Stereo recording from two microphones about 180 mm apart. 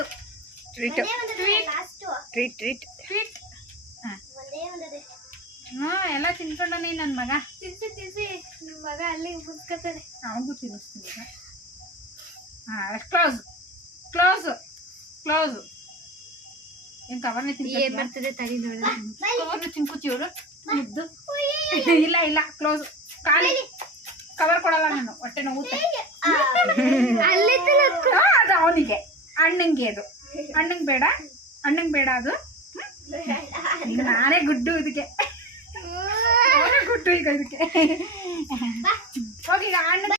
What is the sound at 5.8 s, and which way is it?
Speech, 15° left (ahead or behind).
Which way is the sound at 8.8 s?
45° right (ahead or behind).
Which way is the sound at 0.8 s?
Centre (ahead or behind).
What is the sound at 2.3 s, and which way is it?
Speech, centre (ahead or behind).